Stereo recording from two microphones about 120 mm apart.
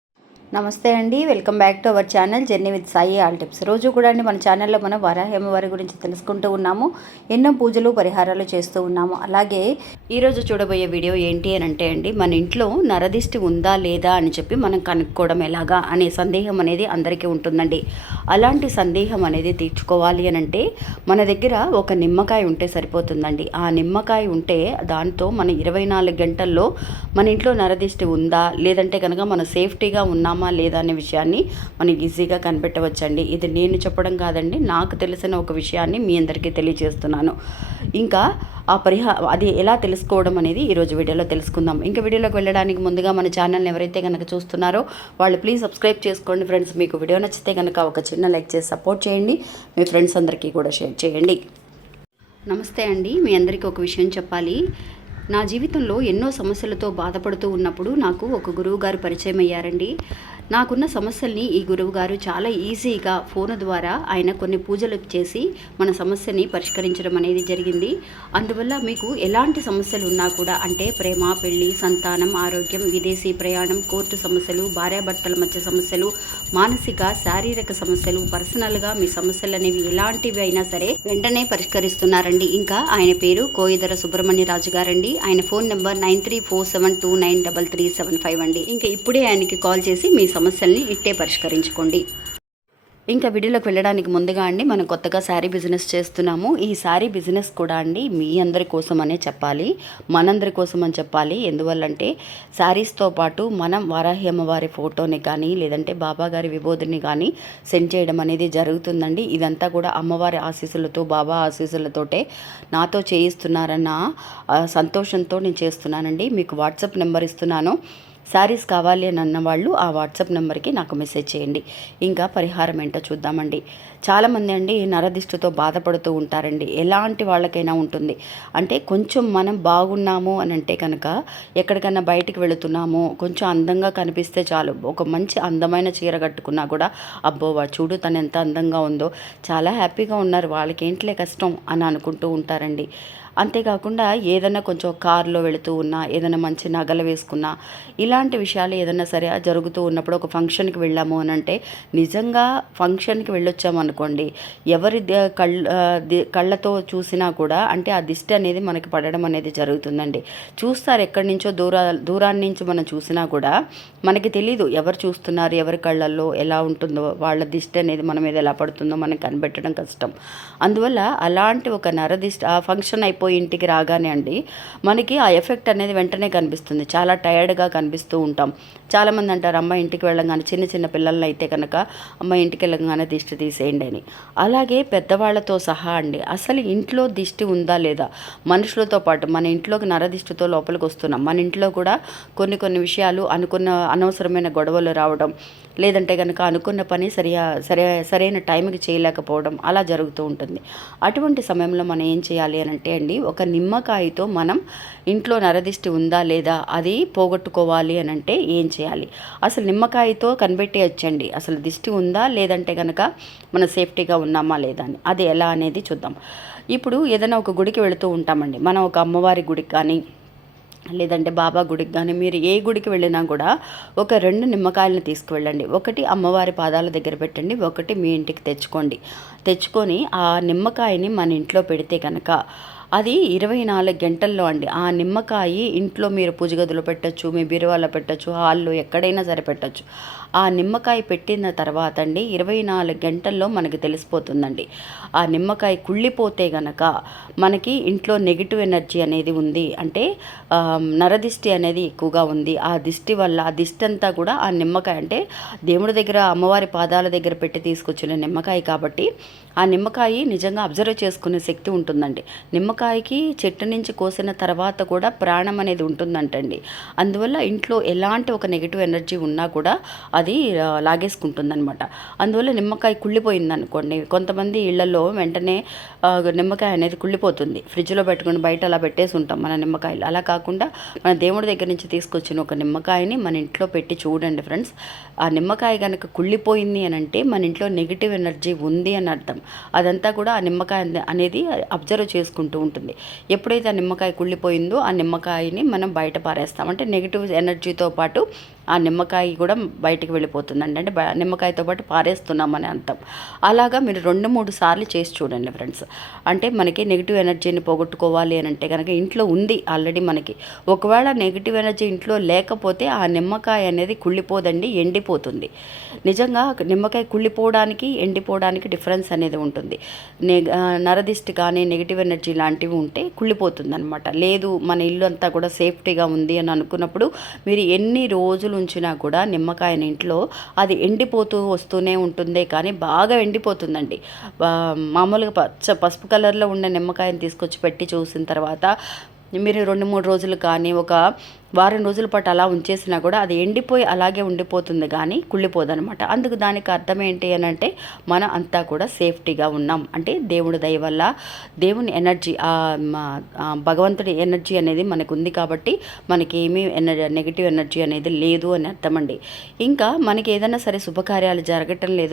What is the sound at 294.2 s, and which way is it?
Speech, 10° right (ahead or behind).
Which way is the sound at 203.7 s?
20° right (ahead or behind).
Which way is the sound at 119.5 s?
25° right (ahead or behind).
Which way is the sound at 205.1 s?
5° right (ahead or behind).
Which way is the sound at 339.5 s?
10° right (ahead or behind).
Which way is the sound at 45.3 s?
20° right (ahead or behind).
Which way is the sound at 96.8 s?
15° right (ahead or behind).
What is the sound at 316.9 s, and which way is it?
Speech, 20° right (ahead or behind).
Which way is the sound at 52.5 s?
10° right (ahead or behind).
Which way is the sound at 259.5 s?
10° right (ahead or behind).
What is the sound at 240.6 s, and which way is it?
A woman's voice, 20° right (ahead or behind).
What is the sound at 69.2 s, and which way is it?
Speech, 10° right (ahead or behind).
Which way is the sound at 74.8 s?
20° right (ahead or behind).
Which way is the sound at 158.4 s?
15° right (ahead or behind).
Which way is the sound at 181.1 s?
15° right (ahead or behind).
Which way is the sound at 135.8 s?
15° right (ahead or behind).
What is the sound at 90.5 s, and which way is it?
A woman's voice, 10° right (ahead or behind).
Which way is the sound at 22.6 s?
20° right (ahead or behind).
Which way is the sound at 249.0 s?
15° right (ahead or behind).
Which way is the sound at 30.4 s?
20° right (ahead or behind).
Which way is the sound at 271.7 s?
15° right (ahead or behind).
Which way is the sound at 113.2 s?
25° right (ahead or behind).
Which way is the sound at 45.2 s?
25° right (ahead or behind).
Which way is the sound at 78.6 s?
15° right (ahead or behind).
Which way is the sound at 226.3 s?
20° right (ahead or behind).